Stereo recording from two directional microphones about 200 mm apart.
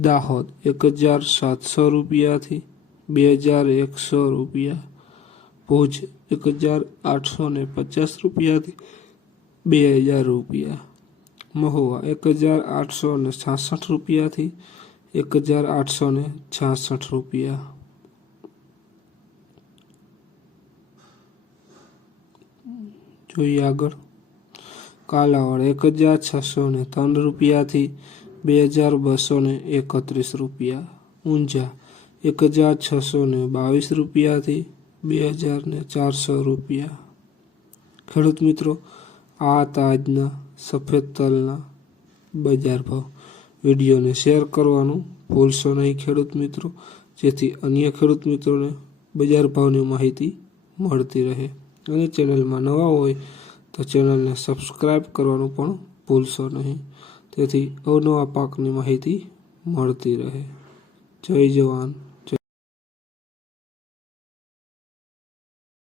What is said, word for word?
દાહોદ એક હજાર સાતસો રૂપિયાથી બે હજાર એકસો રૂપિયા, ભુજ એક હજાર આઠસો ને પચાસ રૂપિયાથી બે હજાર રૂપિયા, મહુવા એક હજાર આઠસો ને છાસઠ રૂપિયાથી એક હજાર આઠસો ને છાસઠ રૂપિયા, જોઈએ આગળ કાલાવડ એક હજાર છસો ને ત્રણ રૂપિયાથી બે હજાર બસો ને એકત્રીસ રૂપિયા, ઊંઝા એક હજાર છસો ને બાવીસ રૂપિયાથી બે હજાર ને ચારસો રૂપિયા। ખેડૂત મિત્રો, આ હતા આજના સફેદ તલના બજાર ભાવ। વિડીયોને શેર કરવાનું ભૂલશો નહીં ખેડૂત મિત્રો, જેથી અન્ય ખેડૂત મિત્રોને બજાર ભાવની માહિતી મળતી રહે। અને ચેનલમાં નવા હોય તો ચેનલને સબસ્ક્રાઈબ કરવાનું પણ ભૂલશો નહીં, તેથી અવનવા પાકની માહિતી મળતી રહે। જય જવાન।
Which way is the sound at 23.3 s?
40° left (ahead or behind).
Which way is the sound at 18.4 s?
20° left (ahead or behind).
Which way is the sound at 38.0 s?
35° left (ahead or behind).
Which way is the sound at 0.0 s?
40° left (ahead or behind).